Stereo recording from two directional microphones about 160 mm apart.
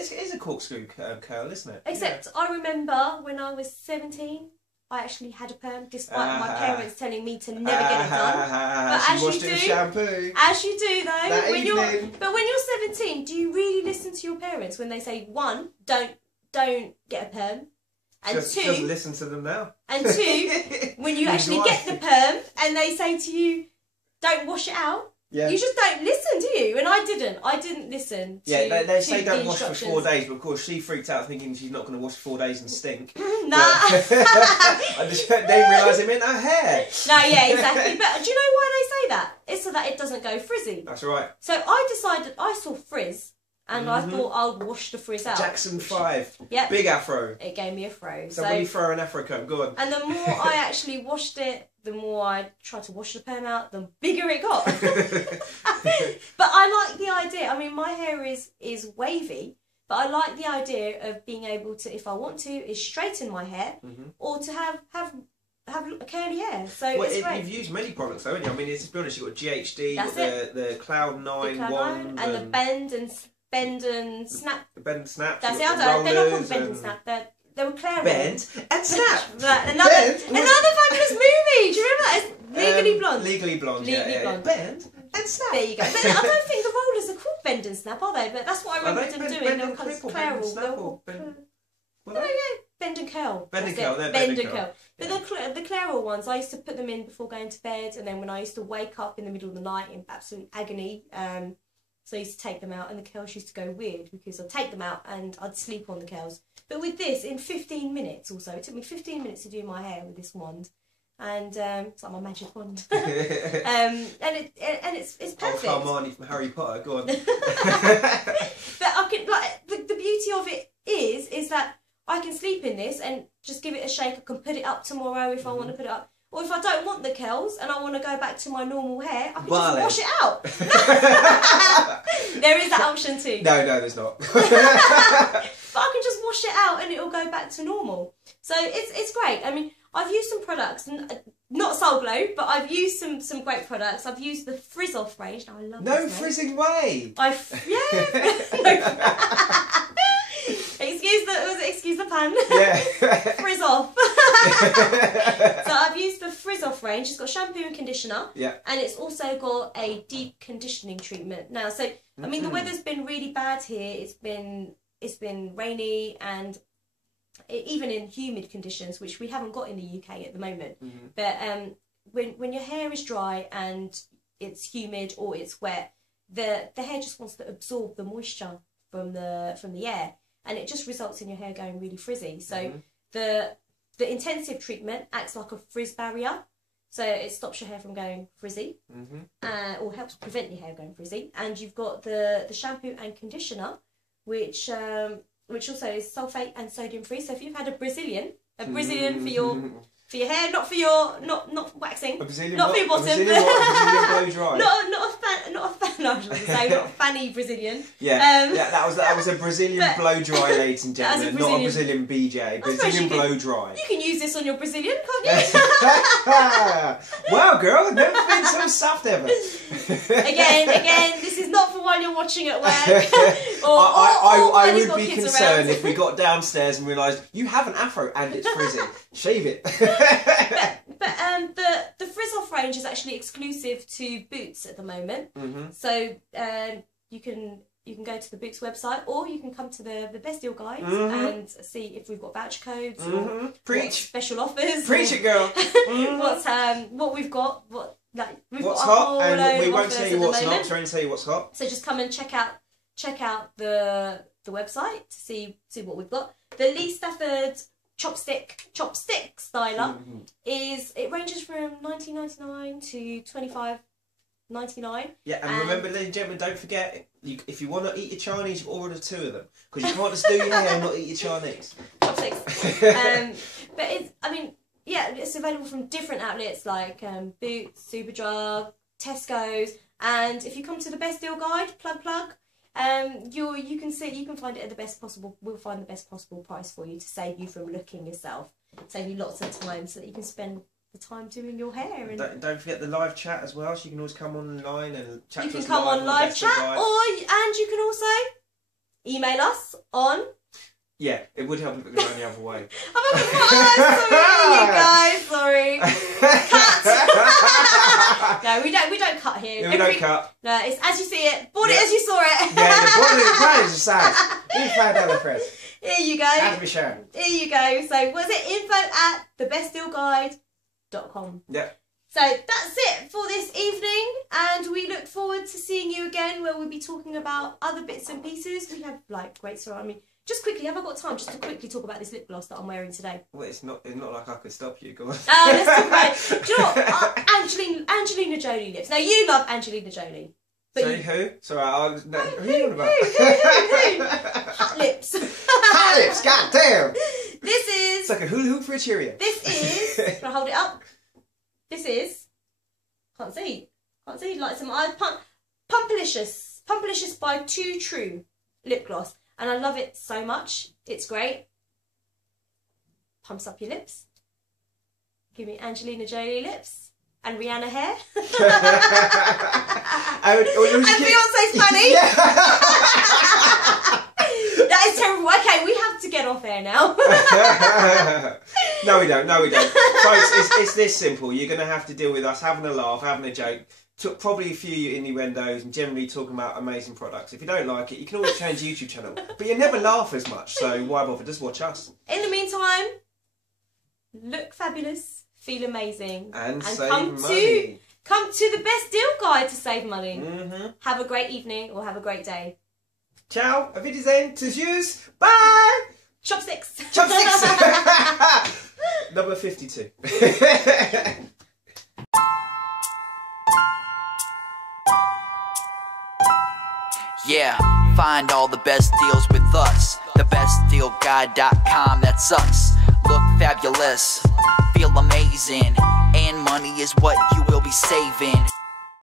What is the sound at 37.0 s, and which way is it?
A woman's voice, 5° left (ahead or behind).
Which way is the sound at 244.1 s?
5° left (ahead or behind).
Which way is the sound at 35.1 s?
20° right (ahead or behind).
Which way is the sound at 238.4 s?
5° left (ahead or behind).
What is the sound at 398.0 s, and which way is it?
A woman's voice, 5° left (ahead or behind).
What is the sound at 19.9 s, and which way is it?
A woman's voice, 5° left (ahead or behind).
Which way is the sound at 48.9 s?
15° right (ahead or behind).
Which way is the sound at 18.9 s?
15° right (ahead or behind).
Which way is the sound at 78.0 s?
15° right (ahead or behind).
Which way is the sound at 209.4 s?
20° right (ahead or behind).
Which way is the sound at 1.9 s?
5° left (ahead or behind).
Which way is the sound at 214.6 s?
5° left (ahead or behind).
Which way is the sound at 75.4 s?
5° left (ahead or behind).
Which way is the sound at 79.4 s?
5° left (ahead or behind).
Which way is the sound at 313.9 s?
5° left (ahead or behind).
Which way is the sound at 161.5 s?
5° left (ahead or behind).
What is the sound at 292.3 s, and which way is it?
Speech, 20° right (ahead or behind).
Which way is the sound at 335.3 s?
5° left (ahead or behind).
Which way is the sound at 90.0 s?
5° left (ahead or behind).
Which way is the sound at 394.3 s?
5° left (ahead or behind).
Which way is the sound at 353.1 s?
Centre (ahead or behind).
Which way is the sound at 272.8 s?
20° right (ahead or behind).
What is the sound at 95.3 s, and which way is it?
Speech, 5° left (ahead or behind).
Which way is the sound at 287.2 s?
5° left (ahead or behind).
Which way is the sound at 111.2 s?
5° left (ahead or behind).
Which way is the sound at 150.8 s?
5° left (ahead or behind).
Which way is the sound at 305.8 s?
20° right (ahead or behind).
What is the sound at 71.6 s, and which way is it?
A woman's voice, 5° left (ahead or behind).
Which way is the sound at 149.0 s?
10° left (ahead or behind).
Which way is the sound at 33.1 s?
5° left (ahead or behind).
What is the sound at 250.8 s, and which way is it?
Speech, 25° right (ahead or behind).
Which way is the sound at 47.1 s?
15° right (ahead or behind).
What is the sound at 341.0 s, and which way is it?
Speech, 20° right (ahead or behind).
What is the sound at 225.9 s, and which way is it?
A man's voice, 20° right (ahead or behind).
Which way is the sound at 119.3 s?
5° left (ahead or behind).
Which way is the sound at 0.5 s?
20° right (ahead or behind).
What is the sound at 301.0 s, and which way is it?
Speech, 20° right (ahead or behind).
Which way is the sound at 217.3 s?
25° right (ahead or behind).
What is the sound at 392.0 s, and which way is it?
A woman's voice, 5° left (ahead or behind).